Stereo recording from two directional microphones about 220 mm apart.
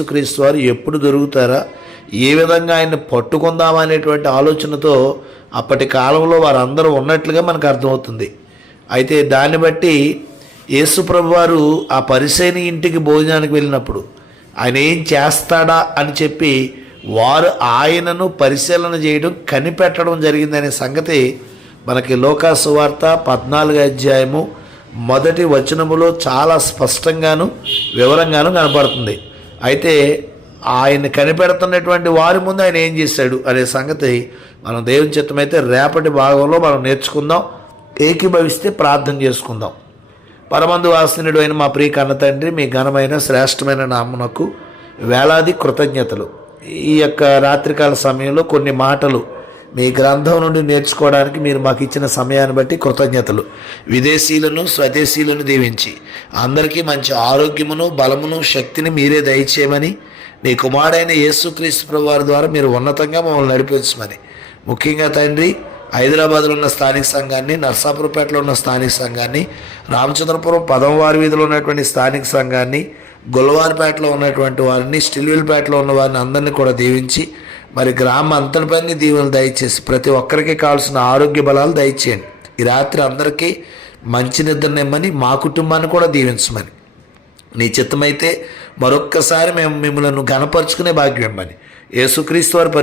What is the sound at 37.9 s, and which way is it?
A man's voice, 15° left (ahead or behind).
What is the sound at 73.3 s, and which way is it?
A man's voice, 30° left (ahead or behind).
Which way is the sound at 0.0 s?
Centre (ahead or behind).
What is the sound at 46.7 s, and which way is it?
A man's voice, 5° left (ahead or behind).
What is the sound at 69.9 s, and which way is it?
A man's voice, 30° left (ahead or behind).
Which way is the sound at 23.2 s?
5° left (ahead or behind).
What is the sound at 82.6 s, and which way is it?
A man's voice, 25° left (ahead or behind).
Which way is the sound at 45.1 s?
5° left (ahead or behind).